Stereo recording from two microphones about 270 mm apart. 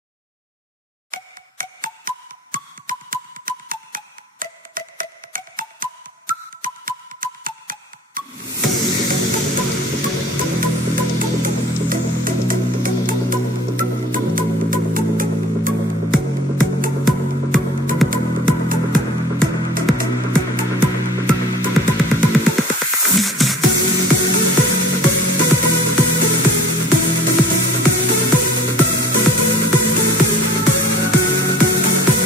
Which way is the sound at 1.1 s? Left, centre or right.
Right.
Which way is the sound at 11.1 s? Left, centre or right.
Right.